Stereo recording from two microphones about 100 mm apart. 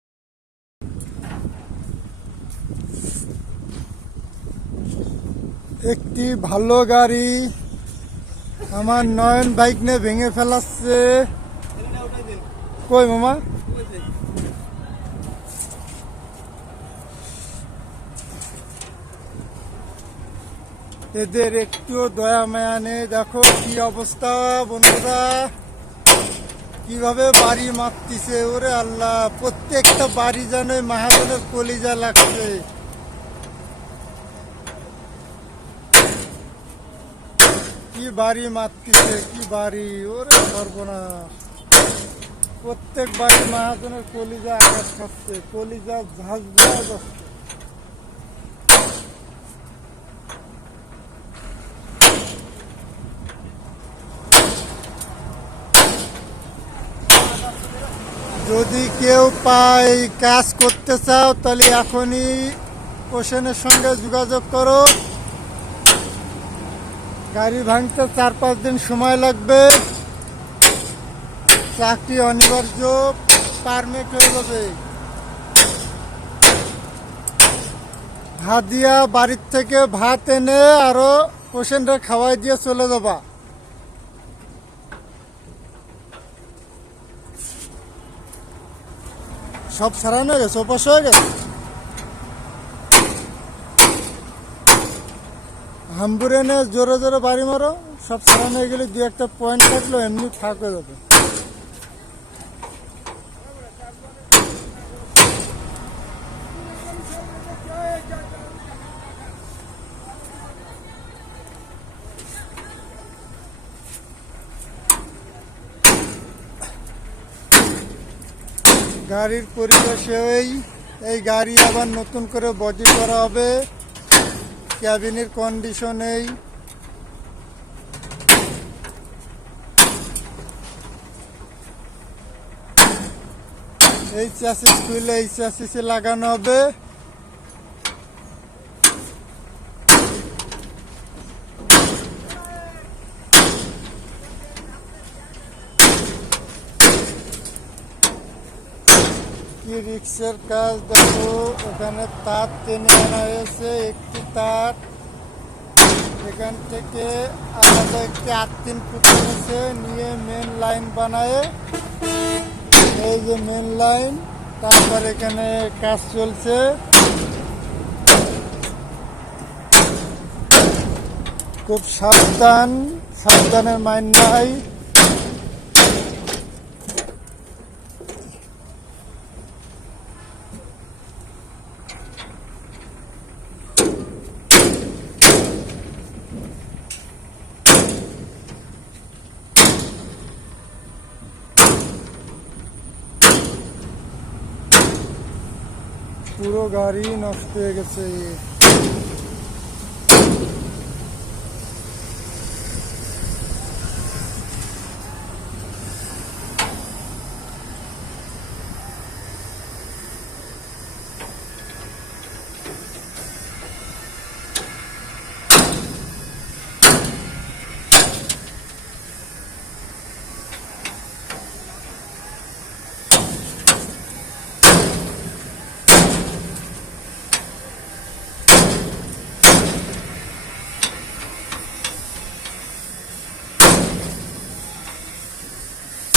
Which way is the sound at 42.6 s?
15° right (ahead or behind).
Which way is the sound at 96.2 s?
25° left (ahead or behind).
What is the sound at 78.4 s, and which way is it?
Speech, 15° left (ahead or behind).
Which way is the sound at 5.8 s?
25° left (ahead or behind).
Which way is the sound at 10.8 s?
15° right (ahead or behind).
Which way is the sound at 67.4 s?
35° right (ahead or behind).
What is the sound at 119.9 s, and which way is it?
Speech, 10° right (ahead or behind).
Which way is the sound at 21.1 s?
15° right (ahead or behind).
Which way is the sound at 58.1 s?
30° left (ahead or behind).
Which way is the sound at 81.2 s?
15° left (ahead or behind).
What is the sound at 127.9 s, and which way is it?
Door, 30° left (ahead or behind).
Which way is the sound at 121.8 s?
20° left (ahead or behind).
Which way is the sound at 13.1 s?
5° left (ahead or behind).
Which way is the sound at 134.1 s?
Centre (ahead or behind).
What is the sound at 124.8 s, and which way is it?
Speech, centre (ahead or behind).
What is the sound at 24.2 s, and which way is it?
Speech, 5° right (ahead or behind).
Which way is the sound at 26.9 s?
5° right (ahead or behind).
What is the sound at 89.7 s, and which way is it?
Speech, 30° left (ahead or behind).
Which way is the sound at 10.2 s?
35° right (ahead or behind).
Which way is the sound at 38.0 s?
10° right (ahead or behind).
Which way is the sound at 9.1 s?
10° right (ahead or behind).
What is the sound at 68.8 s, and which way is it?
Speech, centre (ahead or behind).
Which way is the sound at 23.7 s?
15° right (ahead or behind).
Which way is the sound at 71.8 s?
10° left (ahead or behind).